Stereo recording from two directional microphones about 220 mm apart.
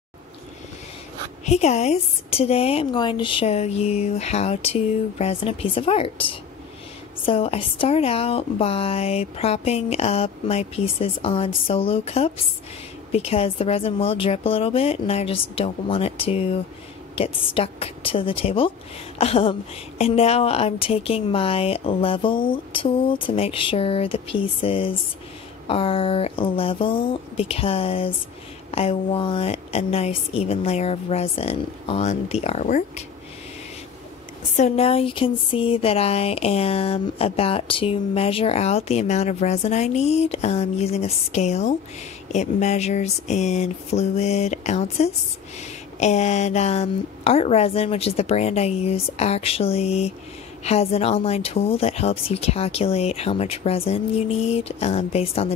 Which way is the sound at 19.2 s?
25° left (ahead or behind).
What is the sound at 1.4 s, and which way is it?
A woman's voice, 30° left (ahead or behind).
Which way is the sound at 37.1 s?
25° left (ahead or behind).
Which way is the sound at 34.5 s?
30° left (ahead or behind).